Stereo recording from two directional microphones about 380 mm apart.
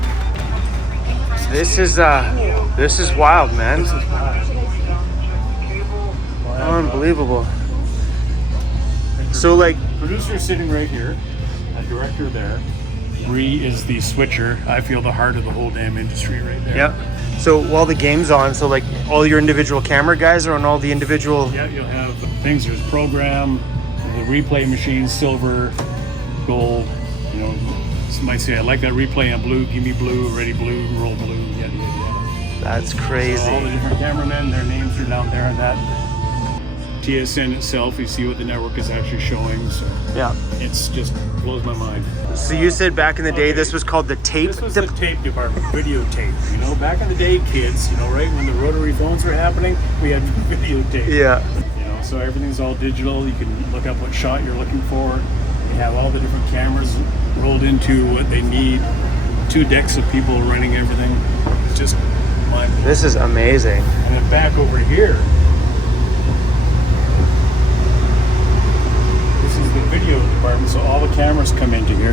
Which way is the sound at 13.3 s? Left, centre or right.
Centre.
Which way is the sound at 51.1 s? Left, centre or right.
Centre.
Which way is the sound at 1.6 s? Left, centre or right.
Centre.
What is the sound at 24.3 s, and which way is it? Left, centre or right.
Speech, centre.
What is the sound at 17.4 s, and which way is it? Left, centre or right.
Speech, centre.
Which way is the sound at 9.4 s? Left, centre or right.
Centre.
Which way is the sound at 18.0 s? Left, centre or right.
Centre.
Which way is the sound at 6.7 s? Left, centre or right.
Centre.